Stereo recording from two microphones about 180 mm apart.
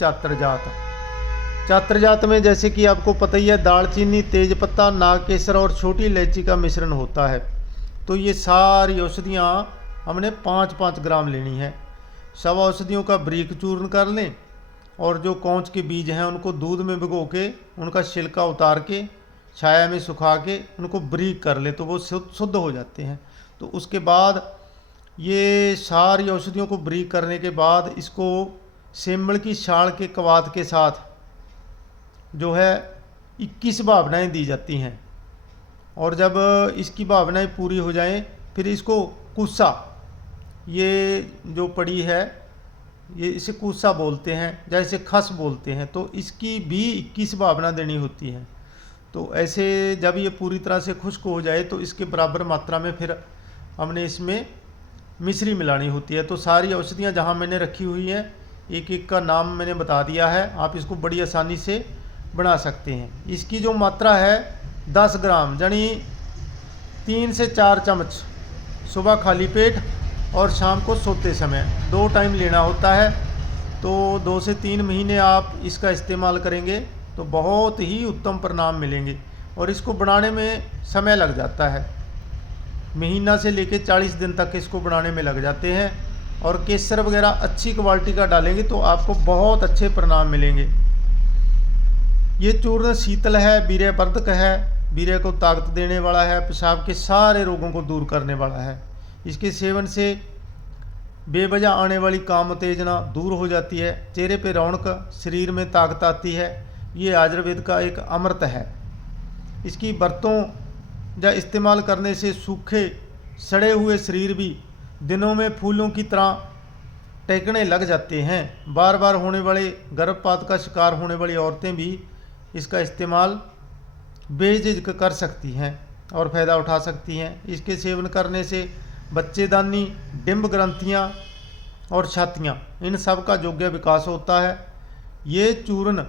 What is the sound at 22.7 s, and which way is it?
A man's voice, 35° left (ahead or behind).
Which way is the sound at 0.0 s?
25° left (ahead or behind).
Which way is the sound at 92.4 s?
35° left (ahead or behind).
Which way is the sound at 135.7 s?
30° left (ahead or behind).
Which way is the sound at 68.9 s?
25° left (ahead or behind).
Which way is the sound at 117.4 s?
35° left (ahead or behind).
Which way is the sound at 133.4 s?
35° left (ahead or behind).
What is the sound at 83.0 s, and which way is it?
A man's voice, 15° left (ahead or behind).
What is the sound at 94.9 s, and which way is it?
A man's voice, 35° left (ahead or behind).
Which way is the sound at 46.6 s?
30° left (ahead or behind).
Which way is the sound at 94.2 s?
20° left (ahead or behind).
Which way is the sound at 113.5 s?
35° left (ahead or behind).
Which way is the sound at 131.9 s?
30° left (ahead or behind).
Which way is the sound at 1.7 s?
30° left (ahead or behind).